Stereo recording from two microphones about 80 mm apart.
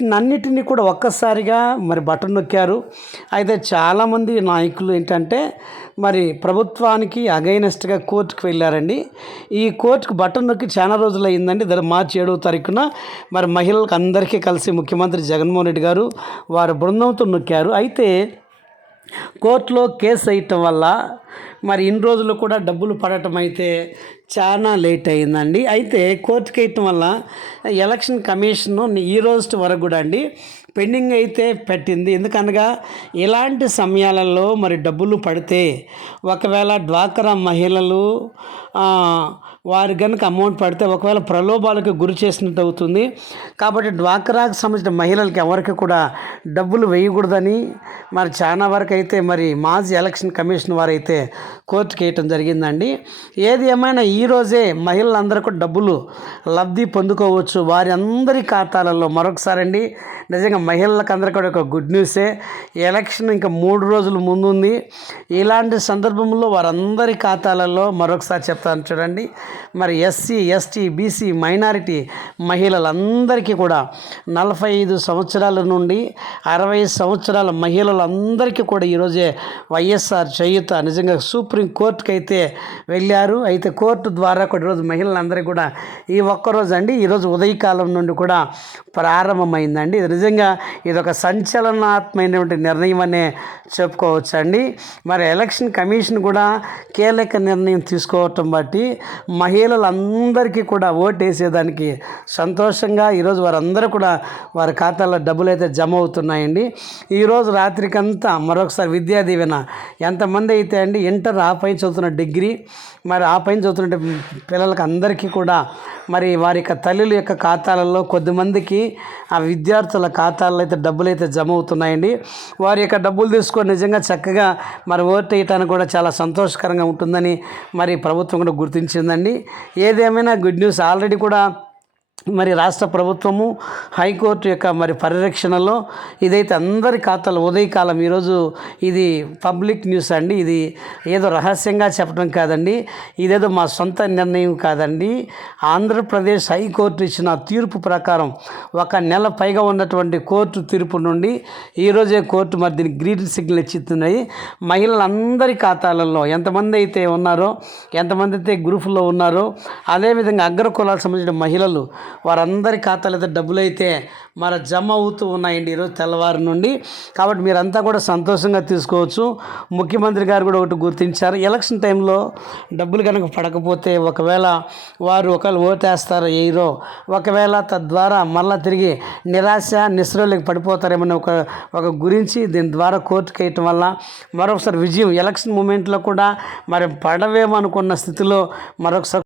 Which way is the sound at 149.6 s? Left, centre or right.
Centre.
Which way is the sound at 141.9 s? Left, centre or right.
Centre.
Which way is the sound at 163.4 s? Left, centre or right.
Right.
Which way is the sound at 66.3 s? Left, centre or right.
Right.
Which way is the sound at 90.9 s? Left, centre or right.
Right.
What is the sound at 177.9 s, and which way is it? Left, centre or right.
Speech, right.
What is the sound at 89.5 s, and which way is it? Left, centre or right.
Speech, centre.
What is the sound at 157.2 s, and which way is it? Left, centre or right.
Speech, left.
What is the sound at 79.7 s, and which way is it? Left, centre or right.
Speech, right.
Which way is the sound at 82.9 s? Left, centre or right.
Right.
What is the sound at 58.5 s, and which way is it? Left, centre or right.
Speech, right.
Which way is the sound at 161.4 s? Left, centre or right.
Right.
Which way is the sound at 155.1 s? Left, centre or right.
Left.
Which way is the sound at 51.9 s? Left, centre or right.
Right.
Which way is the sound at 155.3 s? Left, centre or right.
Centre.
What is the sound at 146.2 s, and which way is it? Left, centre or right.
Speech, centre.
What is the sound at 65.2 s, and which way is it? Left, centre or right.
Speech, right.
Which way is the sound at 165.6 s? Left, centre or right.
Right.